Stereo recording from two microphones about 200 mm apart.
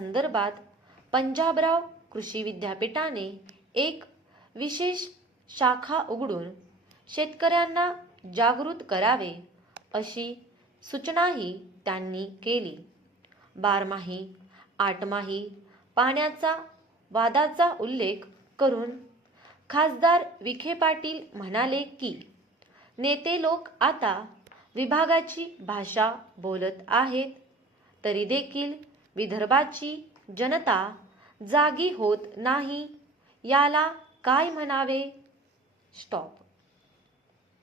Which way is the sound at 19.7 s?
25° right (ahead or behind).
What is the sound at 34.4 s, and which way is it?
A woman's voice, 10° left (ahead or behind).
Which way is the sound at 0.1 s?
25° right (ahead or behind).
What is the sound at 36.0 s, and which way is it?
A woman's voice, 20° right (ahead or behind).